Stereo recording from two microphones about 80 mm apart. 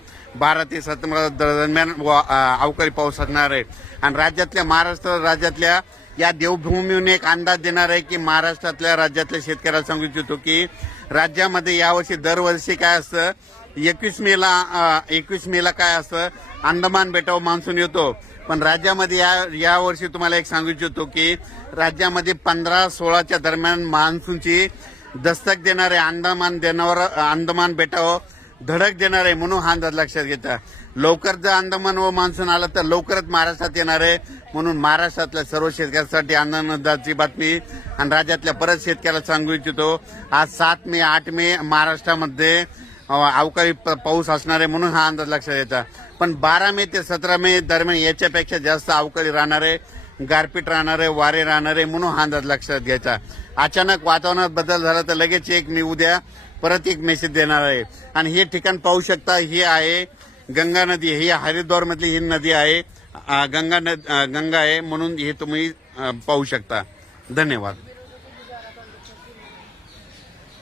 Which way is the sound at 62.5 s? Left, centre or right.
Centre.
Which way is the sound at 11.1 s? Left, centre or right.
Centre.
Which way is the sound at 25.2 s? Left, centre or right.
Centre.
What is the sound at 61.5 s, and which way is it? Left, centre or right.
A man's voice, right.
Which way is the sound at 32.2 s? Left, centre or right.
Right.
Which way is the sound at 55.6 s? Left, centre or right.
Right.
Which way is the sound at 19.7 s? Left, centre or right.
Centre.